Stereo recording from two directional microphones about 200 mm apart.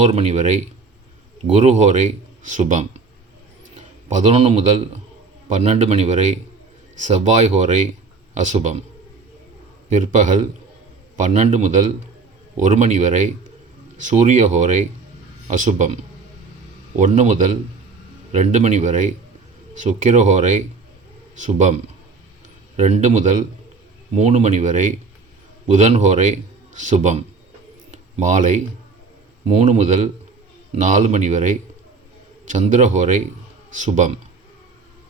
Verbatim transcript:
பதினோரு மணி வரை குருஹோரை சுபம். பதினொன்று முதல் பன்னெண்டு மணி வரை செவ்வாய் ஹோரை அசுபம். பிற்பகல் பன்னெண்டு முதல் ஒரு மணி வரை சூரிய ஹோரை அசுபம். ஒன்று முதல் ரெண்டு மணி வரை சுக்கிரஹோரை சுபம். ரெண்டு முதல் மூணு மணி வரை புதன் ஹோரை சுபம். மாலை மூணு முதல் நாலு மணி வரை சந்திரஹோரை சுபம்.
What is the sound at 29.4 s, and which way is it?
Speech, 35° right (ahead or behind).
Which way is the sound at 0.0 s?
30° right (ahead or behind).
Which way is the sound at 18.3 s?
35° right (ahead or behind).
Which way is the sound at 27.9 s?
35° right (ahead or behind).